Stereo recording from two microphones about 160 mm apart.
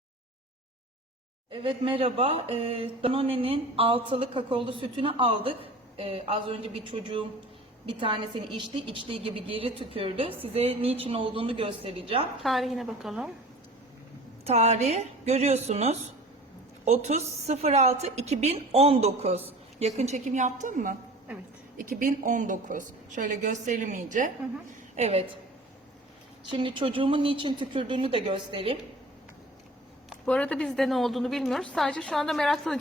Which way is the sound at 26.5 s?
30° right (ahead or behind).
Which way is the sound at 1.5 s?
30° right (ahead or behind).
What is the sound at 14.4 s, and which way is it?
A woman's voice, 45° right (ahead or behind).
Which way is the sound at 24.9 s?
40° right (ahead or behind).